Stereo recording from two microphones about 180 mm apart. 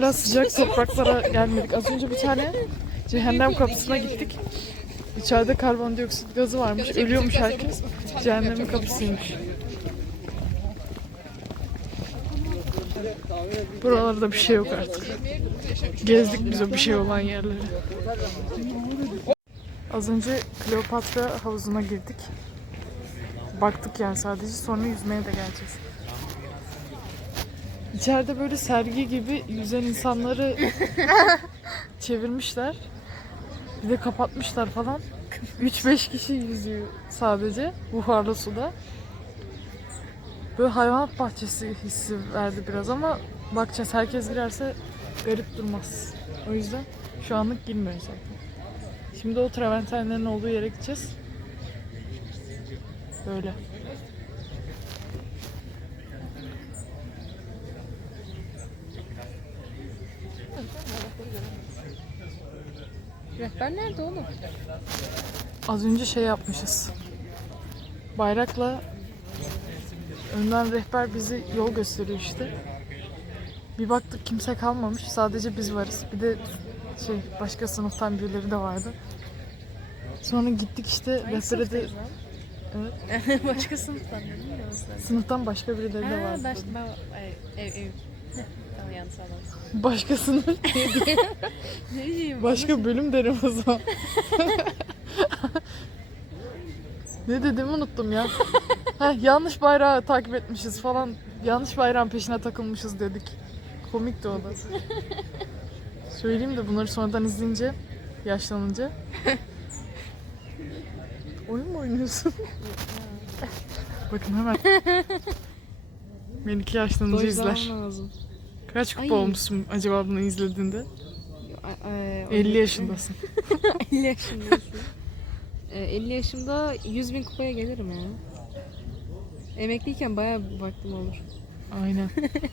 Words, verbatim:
Biraz sıcak topraklara gelmedik. Az önce bir tane cehennem kapısına gittik. İçeride karbondioksit gazı varmış. Ölüyormuş herkes. Cehennemin kapısıymış. Buralarda bir şey yok artık. Gezdik biz o bir şey olan yerleri. Az önce Kleopatra havuzuna girdik. Baktık yani sadece. Sonra yüzmeye de geleceğiz. İçeride böyle sergi gibi yüzen insanları çevirmişler. Bir de kapatmışlar falan. üç beş kişi yüzüyor sadece buharlı suda. Böyle hayvanat bahçesi hissi verdi biraz ama bakacağız, herkes girerse garip durmaz. O yüzden şu anlık girmiyoruz zaten. Şimdi o Traventinlerin olduğu yere gideceğiz. Böyle. Rehber nerede oğlum? Az önce şey yapmışız. Bayrakla önden rehber bizi yol gösteriyor işte. Bir baktık kimse kalmamış. Sadece biz varız. Bir de şey başka sınıftan birileri de vardı. Sonra gittik işte rehbere de... Evet. Başka sınıftan değil mi? Sınıftan başka birileri de vardı. Baş... Ev ev. Tamam, yanlış anladım. Başka sınıf diye. Ne diyeyim? Başka bölüm derim o zaman. Ne dediğimi unuttum ya. Heh, yanlış bayrağı takip etmişiz falan. Yanlış bayrağın peşine takılmışız dedik. Komikti o da. Söyleyeyim de bunları sonradan izleyince, yaşlanınca. Oyun mu oynuyorsun? Bakın hemen. Melike yaşlanınca izler. Lazım. Kaç kupa Ay. olmuşsun acaba bunu izlediğinde? Ay, ay, elli yaşındasın. elli yaşındasın. elli yaşımda yüz bin kupaya gelirim ya. Emekliyken bayağı vaktim olur. Aynen.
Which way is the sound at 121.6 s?
40° left (ahead or behind).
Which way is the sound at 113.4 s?
10° left (ahead or behind).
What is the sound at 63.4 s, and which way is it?
Speech, 60° left (ahead or behind).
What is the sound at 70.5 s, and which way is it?
Speech, centre (ahead or behind).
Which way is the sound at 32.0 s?
5° left (ahead or behind).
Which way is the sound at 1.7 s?
30° left (ahead or behind).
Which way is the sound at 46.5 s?
20° left (ahead or behind).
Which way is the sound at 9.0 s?
50° left (ahead or behind).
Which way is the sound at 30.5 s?
60° left (ahead or behind).